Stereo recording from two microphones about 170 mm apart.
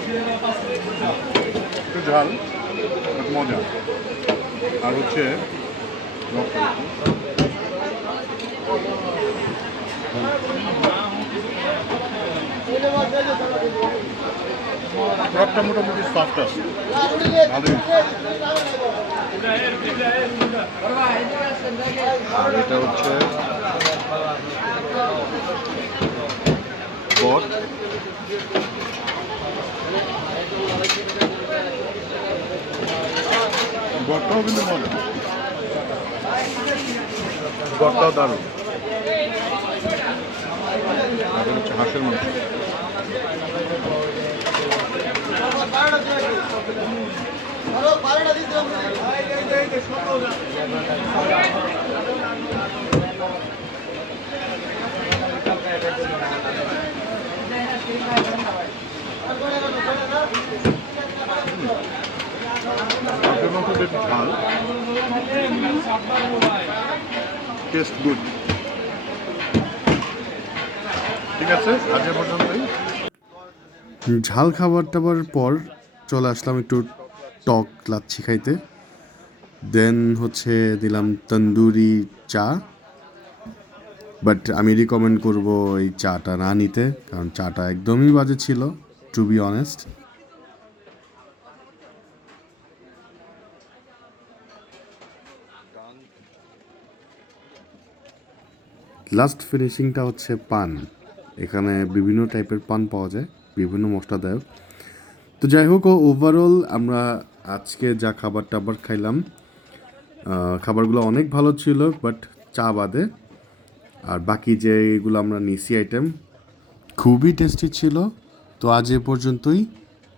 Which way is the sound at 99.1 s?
20° left (ahead or behind).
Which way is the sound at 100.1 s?
20° left (ahead or behind).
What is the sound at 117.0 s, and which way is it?
Speech, 40° left (ahead or behind).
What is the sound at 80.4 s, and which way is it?
Speech, 25° left (ahead or behind).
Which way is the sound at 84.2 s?
30° left (ahead or behind).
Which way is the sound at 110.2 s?
20° left (ahead or behind).